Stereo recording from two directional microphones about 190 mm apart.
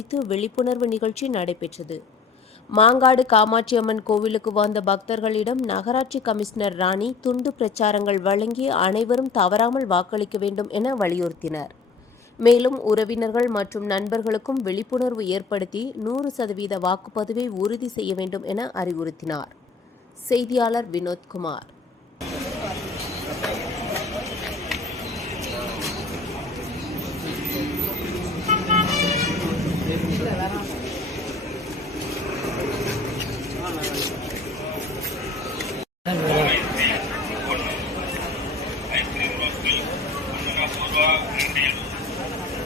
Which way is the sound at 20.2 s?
20° left (ahead or behind).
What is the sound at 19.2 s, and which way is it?
A woman's voice, centre (ahead or behind).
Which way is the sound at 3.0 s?
30° left (ahead or behind).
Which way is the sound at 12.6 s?
15° left (ahead or behind).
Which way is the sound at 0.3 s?
35° left (ahead or behind).